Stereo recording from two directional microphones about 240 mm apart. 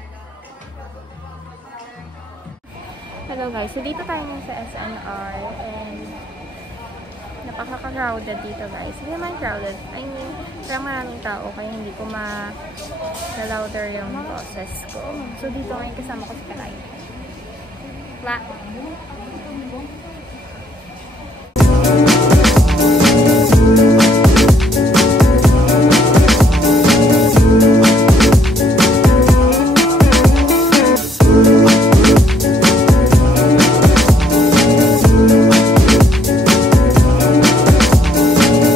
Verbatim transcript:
Hello guys, so dito tayo ngayon sa S N R and napaka-crowded dito guys. Hindi naman crowded, I mean, parang maraming tao kaya hindi ko ma-louder yung boses ko. So dito ngayon kasama ko si Kalay. La!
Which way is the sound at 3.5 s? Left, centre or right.
Centre.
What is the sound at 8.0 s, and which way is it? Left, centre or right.
A woman's voice, centre.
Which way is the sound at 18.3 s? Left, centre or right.
Centre.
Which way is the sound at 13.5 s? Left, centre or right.
Centre.